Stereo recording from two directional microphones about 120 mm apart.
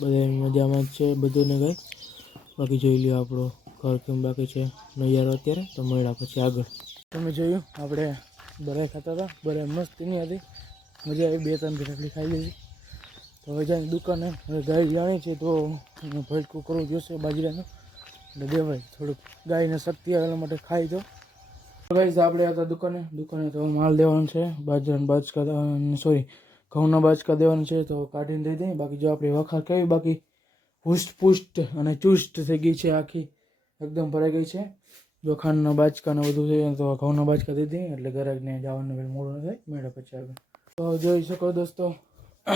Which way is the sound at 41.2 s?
30° right (ahead or behind).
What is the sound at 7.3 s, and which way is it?
Speech, 30° right (ahead or behind).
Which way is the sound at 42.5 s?
5° right (ahead or behind).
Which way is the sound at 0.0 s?
55° left (ahead or behind).